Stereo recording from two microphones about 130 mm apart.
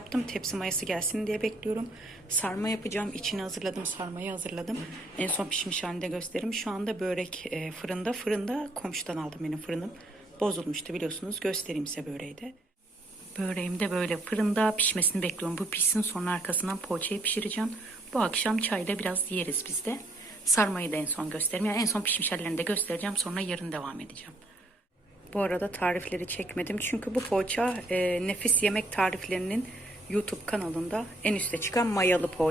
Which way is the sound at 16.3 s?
10° left (ahead or behind).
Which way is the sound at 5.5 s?
5° left (ahead or behind).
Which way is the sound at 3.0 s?
5° left (ahead or behind).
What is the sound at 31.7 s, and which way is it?
Speech, 25° left (ahead or behind).